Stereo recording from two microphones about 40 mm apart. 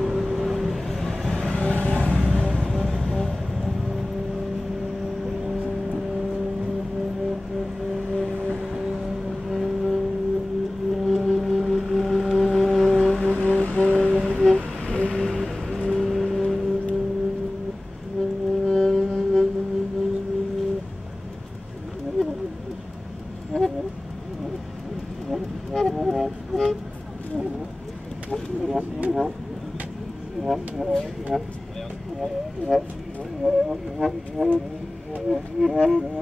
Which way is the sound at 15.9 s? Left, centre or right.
Centre.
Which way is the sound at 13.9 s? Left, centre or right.
Right.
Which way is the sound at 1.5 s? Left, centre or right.
Left.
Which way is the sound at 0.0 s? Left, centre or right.
Centre.